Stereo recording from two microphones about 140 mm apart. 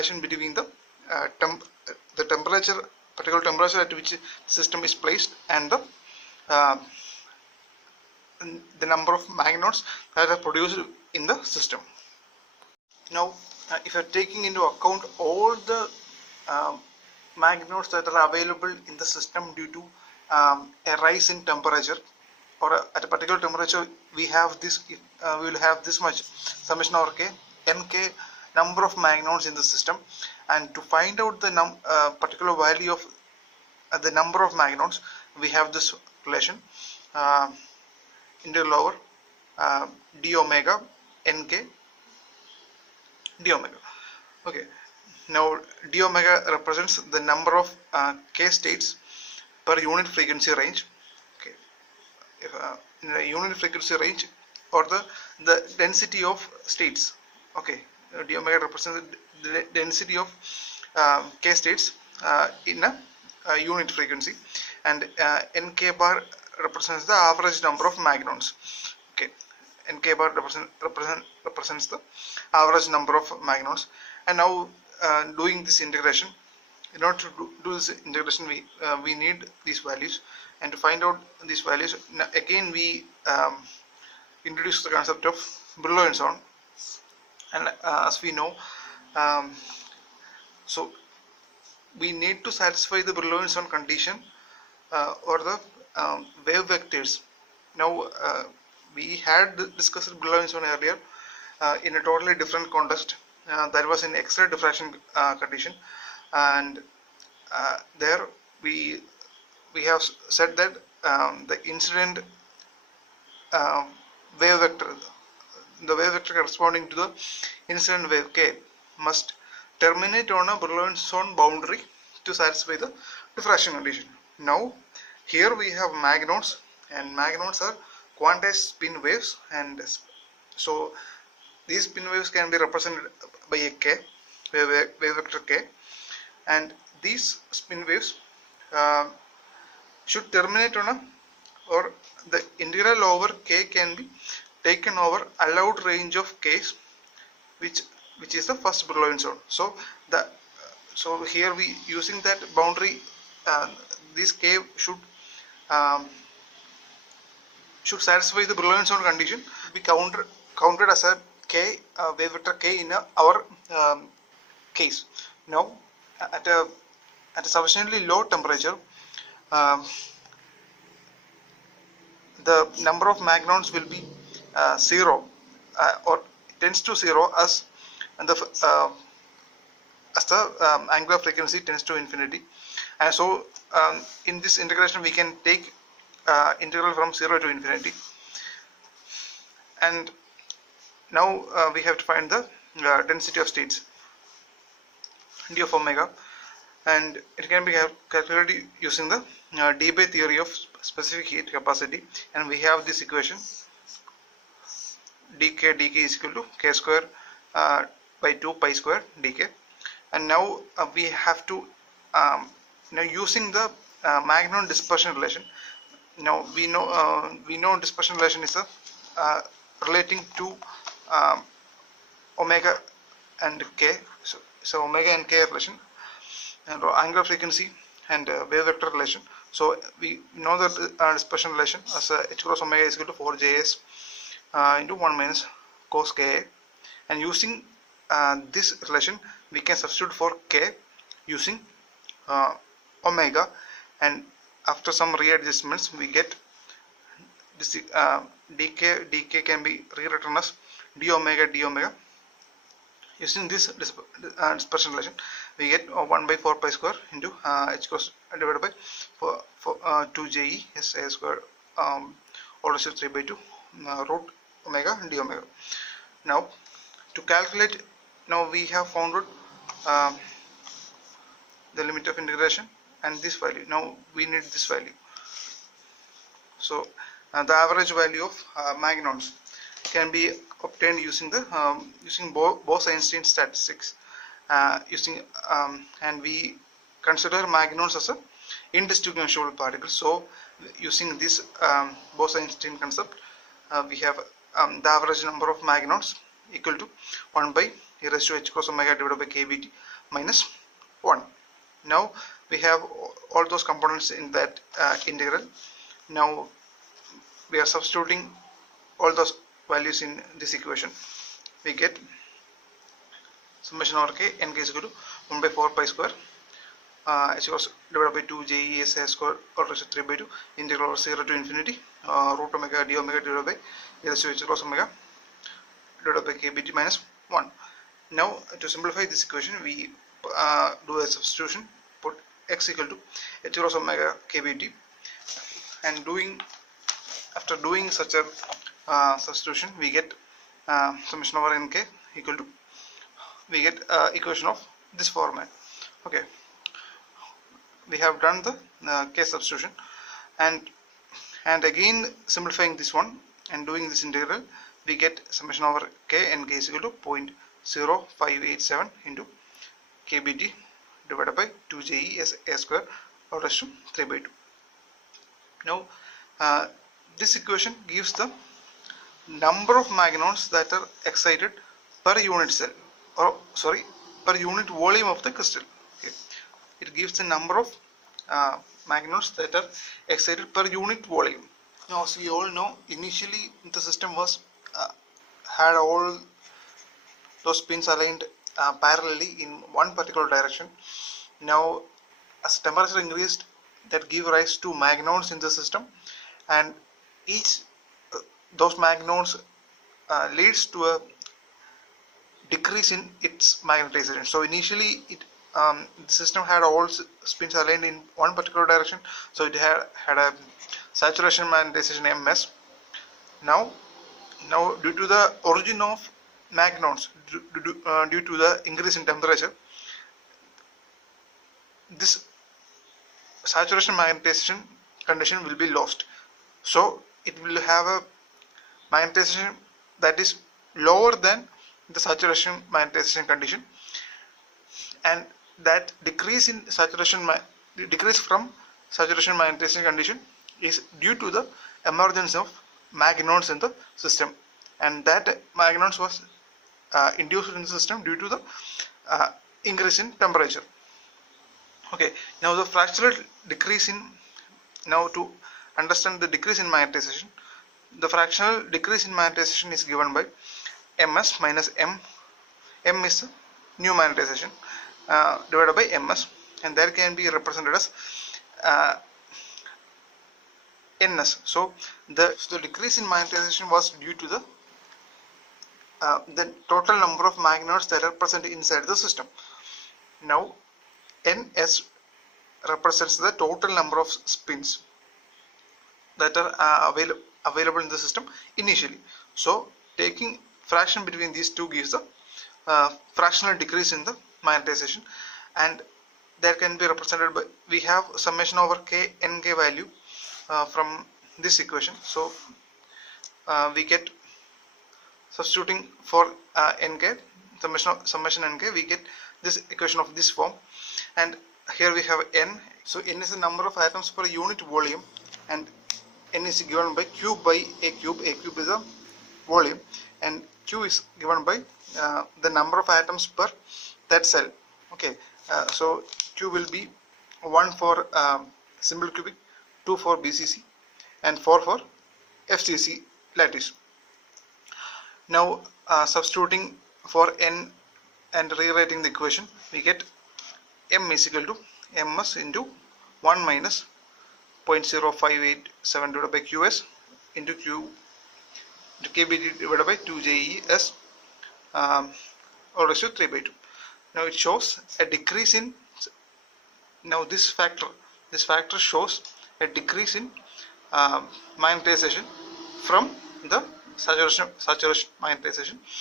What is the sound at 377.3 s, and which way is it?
Speech, 25° left (ahead or behind).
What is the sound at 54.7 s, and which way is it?
Speech, 25° left (ahead or behind).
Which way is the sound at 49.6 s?
35° left (ahead or behind).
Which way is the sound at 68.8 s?
35° left (ahead or behind).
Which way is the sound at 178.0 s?
30° left (ahead or behind).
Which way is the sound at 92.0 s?
30° left (ahead or behind).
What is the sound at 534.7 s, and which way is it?
A man's voice, 40° left (ahead or behind).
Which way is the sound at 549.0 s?
45° left (ahead or behind).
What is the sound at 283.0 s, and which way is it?
A man's voice, 35° left (ahead or behind).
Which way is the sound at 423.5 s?
30° left (ahead or behind).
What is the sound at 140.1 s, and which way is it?
Speech, 20° left (ahead or behind).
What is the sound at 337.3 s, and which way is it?
A man's voice, 30° left (ahead or behind).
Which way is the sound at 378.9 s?
30° left (ahead or behind).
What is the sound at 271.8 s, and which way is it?
A man's voice, 25° left (ahead or behind).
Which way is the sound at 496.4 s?
35° left (ahead or behind).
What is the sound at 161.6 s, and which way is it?
Speech, 25° left (ahead or behind).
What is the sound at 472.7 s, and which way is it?
A man's voice, 20° left (ahead or behind).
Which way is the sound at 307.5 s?
30° left (ahead or behind).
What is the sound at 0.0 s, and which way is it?
Speech, 40° left (ahead or behind).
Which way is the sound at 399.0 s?
20° left (ahead or behind).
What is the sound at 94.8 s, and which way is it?
Speech, 25° left (ahead or behind).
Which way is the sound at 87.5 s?
30° left (ahead or behind).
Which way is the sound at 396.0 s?
35° left (ahead or behind).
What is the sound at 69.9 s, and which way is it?
Speech, 30° left (ahead or behind).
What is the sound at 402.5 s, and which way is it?
Speech, 35° left (ahead or behind).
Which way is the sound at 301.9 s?
30° left (ahead or behind).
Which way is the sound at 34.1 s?
25° left (ahead or behind).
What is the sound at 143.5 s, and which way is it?
Speech, 35° left (ahead or behind).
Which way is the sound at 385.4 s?
35° left (ahead or behind).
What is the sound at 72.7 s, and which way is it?
Speech, 30° left (ahead or behind).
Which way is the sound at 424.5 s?
35° left (ahead or behind).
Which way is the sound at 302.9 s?
5° left (ahead or behind).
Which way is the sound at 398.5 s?
30° left (ahead or behind).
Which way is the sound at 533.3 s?
45° left (ahead or behind).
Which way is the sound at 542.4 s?
30° left (ahead or behind).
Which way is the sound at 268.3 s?
25° left (ahead or behind).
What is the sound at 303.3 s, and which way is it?
Speech, 25° left (ahead or behind).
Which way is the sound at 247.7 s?
25° left (ahead or behind).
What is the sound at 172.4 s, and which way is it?
A man's voice, 20° left (ahead or behind).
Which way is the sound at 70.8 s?
20° left (ahead or behind).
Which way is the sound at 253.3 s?
35° left (ahead or behind).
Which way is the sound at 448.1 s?
35° left (ahead or behind).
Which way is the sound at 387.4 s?
35° left (ahead or behind).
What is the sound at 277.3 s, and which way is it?
A man's voice, 20° left (ahead or behind).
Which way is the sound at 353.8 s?
35° left (ahead or behind).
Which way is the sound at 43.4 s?
30° left (ahead or behind).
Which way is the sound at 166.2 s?
30° left (ahead or behind).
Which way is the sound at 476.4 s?
30° left (ahead or behind).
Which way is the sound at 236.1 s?
35° left (ahead or behind).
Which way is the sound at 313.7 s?
30° left (ahead or behind).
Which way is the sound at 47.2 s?
30° left (ahead or behind).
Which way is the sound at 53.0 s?
35° left (ahead or behind).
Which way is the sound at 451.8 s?
35° left (ahead or behind).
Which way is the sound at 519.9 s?
25° left (ahead or behind).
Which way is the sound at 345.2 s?
35° left (ahead or behind).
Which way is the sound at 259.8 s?
30° left (ahead or behind).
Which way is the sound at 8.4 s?
40° left (ahead or behind).